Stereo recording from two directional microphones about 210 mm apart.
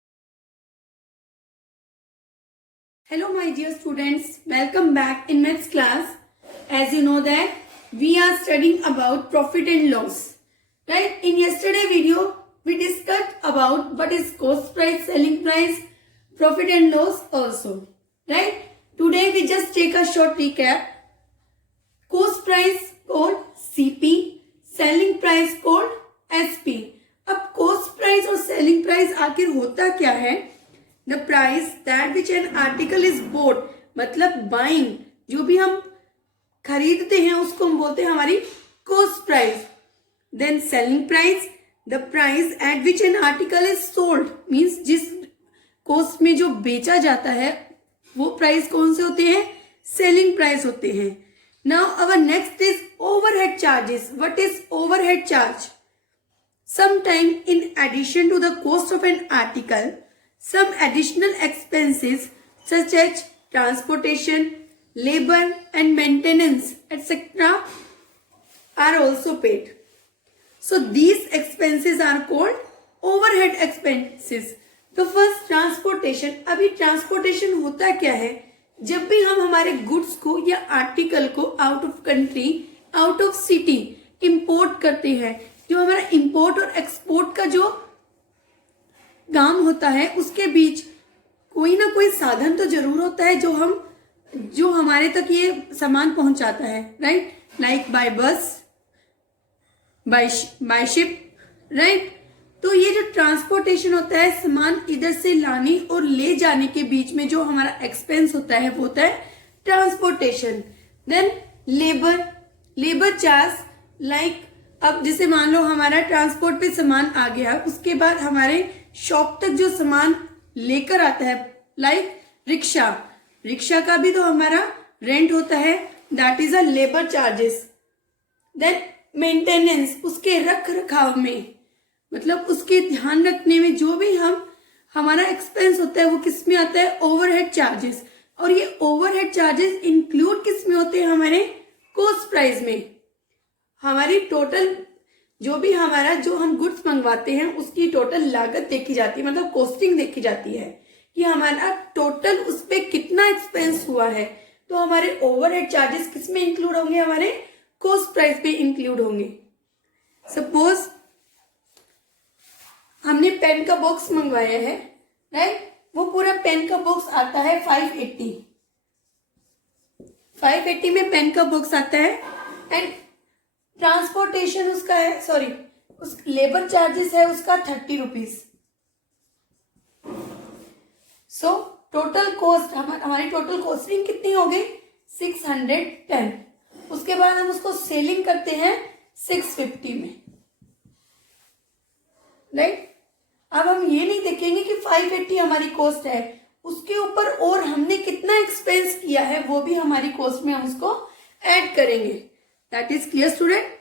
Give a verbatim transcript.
Hello my dear students, welcome back in next class. As you know that we are studying about profit and loss. Right? In yesterday video we discussed about what is cost price, selling price, profit and loss also. Right? Today we just take a short recap. Cost price called C P, selling price called S P. अब cost price और selling price आखिर होता क्या है? The price that which an article is bought, मतलब buying, जो भी हम खरीदते हैं उसको हम बोलते हैं हमारी cost price. Then selling price, the price at which an article is sold, means जिस cost में जो बेचा जाता है वो price कौन से होते हैं? Selling price होते हैं. Now our next is overhead charges. What is overhead charge? Sometime in addition to the cost of an article, some additional expenses such as transportation, labor and maintenance et cetera are also paid. So these expenses are called overhead expenses. तो first transportation. अभी transportation होता क्या है? जब भी हम हमारे goods को या आर्टिकल को out of country, out of city import करते हैं, जो हमारा इंपोर्ट और एक्सपोर्ट का जो काम होता है उसके बीच कोई ना कोई साधन तो जरूर होता है जो हम जो हमारे तक ये सामान पहुंचाता है. राइट? लाइक बाय बस, बाय बाय शिप. राइट? तो ये जो ट्रांसपोर्टेशन होता है, सामान इधर से लाने और ले जाने के बीच में जो हमारा एक्सपेंस होता है वो होता है transportation. Then labour, labour charge, like अब जैसे मान लो हमारा ट्रांसपोर्ट पे सामान आ गया, उसके बाद हमारे शॉप तक जो सामान लेकर आता है, लाइक रिक्शा, रिक्शा का भी तो हमारा रेंट होता है, that is a labour charges. Then maintenance, उसके रख रखाव में, मतलब उसके ध्यान रखने में जो भी हम हमारा एक्सपेंस होता है वो किस में आता है? Overhead charges. और ये ओवरहेड चार्जेस इंक्लूड किस में होते हैं? हमारे कॉस्ट प्राइस में. हमारी टोटल जो भी हमारा जो हम गुड्स मंगवाते हैं उसकी टोटल लागत देखी जाती है, मतलब कॉस्टिंग देखी जाती है कि हमारा टोटल उस पे कितना एक्सपेंस हुआ है. तो हमारे ओवरहेड चार्जेस किस में इंक्लूड होंगे? हमारे कॉस्ट प्राइस पे इंक्लूड होंगे. सपोज हमने पेन का बॉक्स मंगवाया है, राइट? वो पूरा पेन का बॉक्स आता है फाइव एट्टी. फाइव एट्टी में पेन का बॉक्स आता है एंड ट्रांसपोर्टेशन उसका है, सॉरी उस लेबर चार्जेस है उसका thirty rupees. So total cost हमारी टोटल कॉस्टिंग कितनी हो गई? Six hundred ten. उसके बाद हम उसको सेलिंग करते हैं सिक्स फिफ्टी में. राइट? अब हम ये नहीं देखेंगे कि फाइव एट्टी हमारी कॉस्ट है, उसके ऊपर और हमने कितना एक्सपेंस किया है वो भी हमारी कॉस्ट में हम उसको ऐड करेंगे. That is clear student?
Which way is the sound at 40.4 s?
45° left (ahead or behind).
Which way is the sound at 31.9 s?
50° left (ahead or behind).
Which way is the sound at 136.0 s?
50° left (ahead or behind).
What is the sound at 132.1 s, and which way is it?
A woman's voice, 50° left (ahead or behind).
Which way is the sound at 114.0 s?
40° left (ahead or behind).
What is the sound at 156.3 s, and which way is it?
A woman's voice, 40° left (ahead or behind).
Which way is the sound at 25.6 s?
35° left (ahead or behind).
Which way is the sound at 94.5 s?
55° left (ahead or behind).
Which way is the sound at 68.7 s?
50° left (ahead or behind).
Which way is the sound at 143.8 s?
45° left (ahead or behind).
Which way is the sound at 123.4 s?
50° left (ahead or behind).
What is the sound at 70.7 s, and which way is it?
A woman's voice, 55° left (ahead or behind).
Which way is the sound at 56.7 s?
50° left (ahead or behind).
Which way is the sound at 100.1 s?
50° left (ahead or behind).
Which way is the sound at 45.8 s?
50° left (ahead or behind).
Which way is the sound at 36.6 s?
50° left (ahead or behind).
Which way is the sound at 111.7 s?
40° left (ahead or behind).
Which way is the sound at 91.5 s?
50° left (ahead or behind).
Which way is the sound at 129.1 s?
30° left (ahead or behind).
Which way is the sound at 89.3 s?
50° left (ahead or behind).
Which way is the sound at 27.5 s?
30° left (ahead or behind).